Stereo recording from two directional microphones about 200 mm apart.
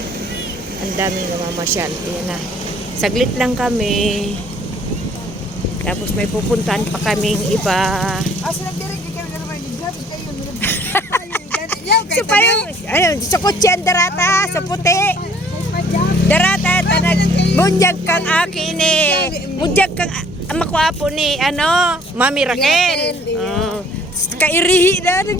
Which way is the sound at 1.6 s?
10° right (ahead or behind).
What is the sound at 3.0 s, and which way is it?
Speech, centre (ahead or behind).